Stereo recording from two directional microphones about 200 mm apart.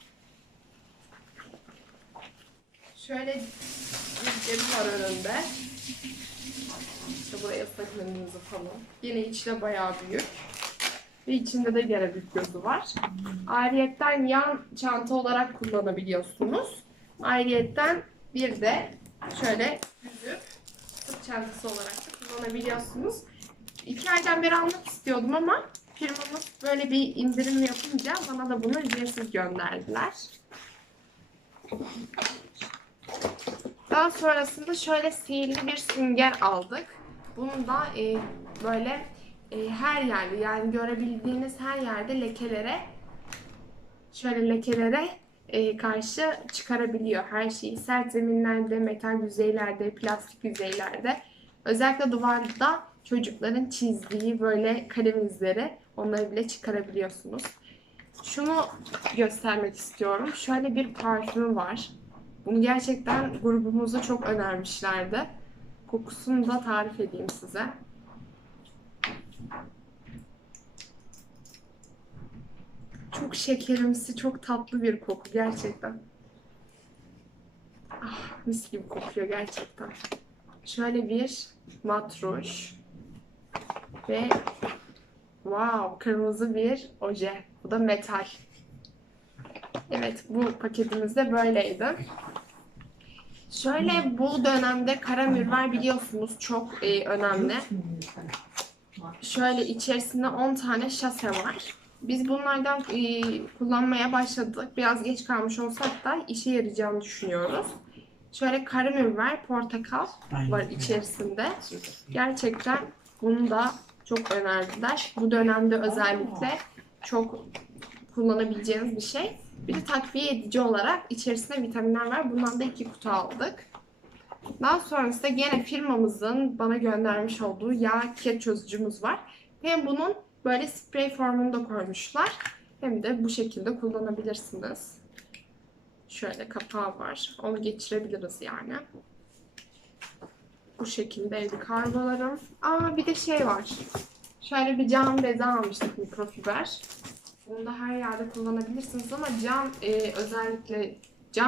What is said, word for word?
Şöyle bir cep var önünde. İşte buraya ıslak mendilimizi falan. Yine içle bayağı büyük. Ve içinde de gerabük gözü var. Ayrıyetten yan çanta olarak kullanabiliyorsunuz. Ayrıyetten bir de şöyle yüzüp sırt çantası olarak da kullanabiliyorsunuz. İki aydan beri almak istiyordum ama firmamız böyle bir indirim yapınca bana da bunu ücretsiz gönderdiler. Daha sonrasında şöyle sihirli bir sünger aldık. Bunu da e, böyle e, her yerde, yani görebildiğiniz her yerde lekelere şöyle lekelere e, karşı çıkarabiliyor her şeyi. Sert zeminlerde, metal yüzeylerde, plastik yüzeylerde. Özellikle duvarda çocukların çizdiği böyle kalem izleri, onları bile çıkarabiliyorsunuz. Şunu göstermek istiyorum. Şöyle bir parfüm var. Bunu gerçekten grubumuza çok önermişlerdi. Kokusunu da tarif edeyim size. Çok şekerimsi, çok tatlı bir koku gerçekten. Ah, mis gibi kokuyor gerçekten. Şöyle bir mat ruj ve wow, kırmızı bir oje. Bu da metal. Evet, bu paketimiz de böyleydi. Şöyle bu dönemde kara mürver biliyorsunuz çok e, önemli. Şöyle içerisinde on tane şase var. Biz bunlardan e, kullanmaya başladık. Biraz geç kalmış olsak da işe yarayacağını düşünüyoruz. Şöyle kara mürver, portakal var içerisinde. Gerçekten bunu da çok önerdiler. Bu dönemde özellikle çok kullanabileceğiniz bir şey. Bir de takviye edici olarak içerisinde vitaminler var. Bundan da iki kutu aldık. Daha sonrasında gene firmamızın bana göndermiş olduğu yağ kir çözücümüz var. Hem bunun böyle sprey formunda koymuşlar. Hem de bu şekilde kullanabilirsiniz. Şöyle kapağı var. Onu geçirebiliriz yani. Bu şekilde evde kargolarım. Aa, bir de şey var. Şöyle bir cam bezi almıştık, mikrofiber. Bunu da her yerde kullanabilirsiniz ama cam e, özellikle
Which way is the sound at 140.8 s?
Centre (ahead or behind).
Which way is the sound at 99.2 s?
Centre (ahead or behind).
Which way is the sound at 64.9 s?
Centre (ahead or behind).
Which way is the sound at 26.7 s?
Centre (ahead or behind).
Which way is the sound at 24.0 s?
Centre (ahead or behind).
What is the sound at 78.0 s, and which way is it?
A woman's voice, centre (ahead or behind).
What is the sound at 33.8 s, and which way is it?
Speech, 5° left (ahead or behind).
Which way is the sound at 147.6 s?
Centre (ahead or behind).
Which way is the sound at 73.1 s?
Centre (ahead or behind).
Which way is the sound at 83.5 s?
Centre (ahead or behind).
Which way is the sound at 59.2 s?
5° right (ahead or behind).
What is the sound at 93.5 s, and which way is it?
Speech, centre (ahead or behind).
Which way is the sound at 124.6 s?
5° left (ahead or behind).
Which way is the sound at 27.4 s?
40° right (ahead or behind).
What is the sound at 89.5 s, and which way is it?
Speech, centre (ahead or behind).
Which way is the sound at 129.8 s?
Centre (ahead or behind).